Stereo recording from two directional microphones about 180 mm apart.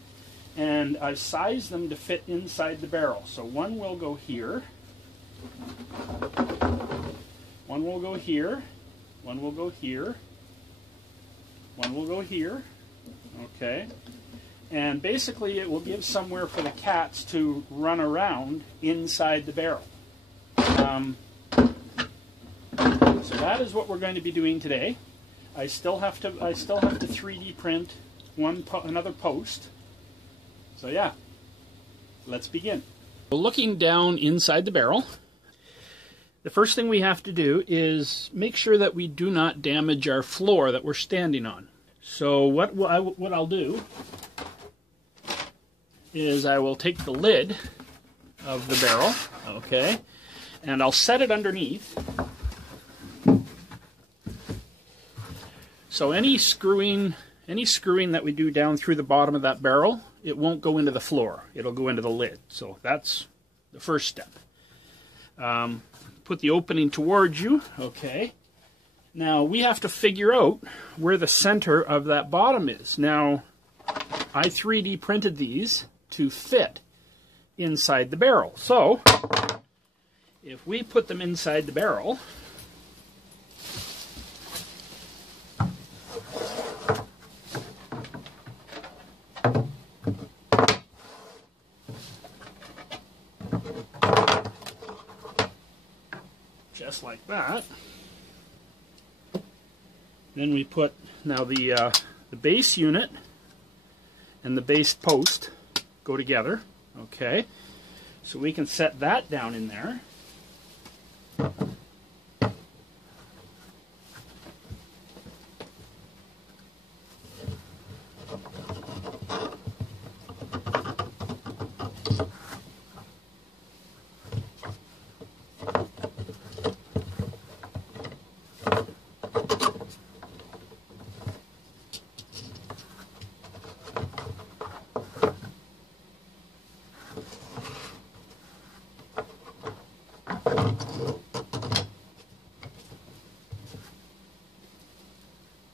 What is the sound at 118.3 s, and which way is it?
Wood, 5° right (ahead or behind).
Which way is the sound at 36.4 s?
10° right (ahead or behind).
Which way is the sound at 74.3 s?
15° right (ahead or behind).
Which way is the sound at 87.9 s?
5° right (ahead or behind).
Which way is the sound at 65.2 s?
10° left (ahead or behind).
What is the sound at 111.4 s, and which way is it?
Cupboard open or close, 5° left (ahead or behind).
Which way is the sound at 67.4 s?
15° left (ahead or behind).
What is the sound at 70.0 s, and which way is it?
Speech, 5° left (ahead or behind).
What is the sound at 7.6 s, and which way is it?
Speech, 15° left (ahead or behind).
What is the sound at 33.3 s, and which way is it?
Speech, 25° right (ahead or behind).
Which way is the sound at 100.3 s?
40° right (ahead or behind).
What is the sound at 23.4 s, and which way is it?
Speech, 15° left (ahead or behind).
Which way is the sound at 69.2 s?
50° left (ahead or behind).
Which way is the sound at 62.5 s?
5° right (ahead or behind).